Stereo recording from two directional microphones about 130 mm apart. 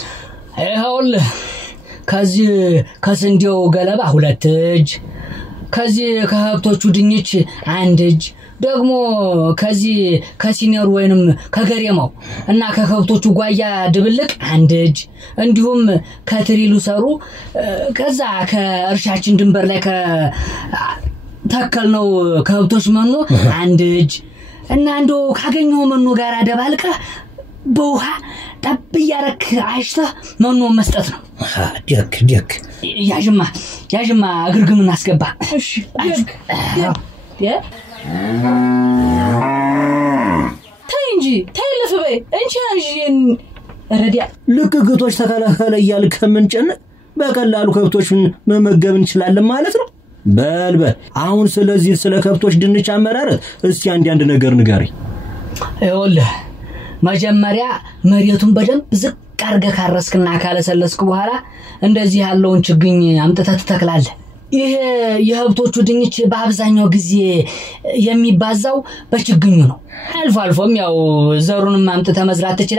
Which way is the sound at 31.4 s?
30° left (ahead or behind).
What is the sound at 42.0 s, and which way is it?
A woman's voice, 30° right (ahead or behind).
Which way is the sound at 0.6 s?
25° right (ahead or behind).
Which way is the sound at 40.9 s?
30° right (ahead or behind).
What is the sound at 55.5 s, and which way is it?
A woman's voice, 25° right (ahead or behind).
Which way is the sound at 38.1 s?
45° left (ahead or behind).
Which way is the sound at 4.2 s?
35° right (ahead or behind).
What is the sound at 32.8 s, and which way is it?
Speech, 25° right (ahead or behind).